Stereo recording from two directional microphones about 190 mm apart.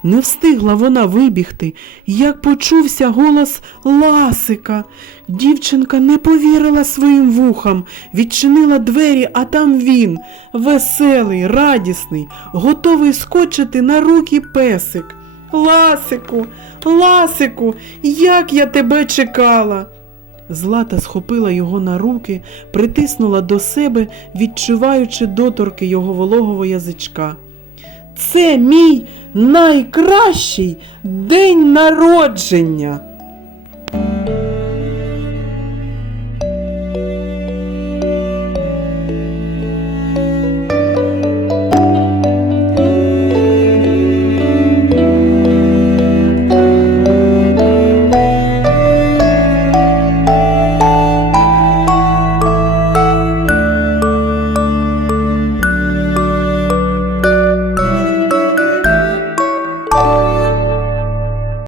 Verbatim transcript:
Не встигла вона вибігти, як почувся голос Ласика. Дівчинка не повірила своїм вухам, відчинила двері, а там він, веселий, радісний, готовий скочити на руки песик. «Ласику, Ласику, як я тебе чекала!» Злата схопила його на руки, притиснула до себе, відчуваючи доторки його вологого язичка. «Це мій найкращий день народження!»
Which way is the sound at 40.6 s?
Centre (ahead or behind).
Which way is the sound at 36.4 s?
Centre (ahead or behind).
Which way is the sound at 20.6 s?
40° right (ahead or behind).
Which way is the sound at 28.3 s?
30° right (ahead or behind).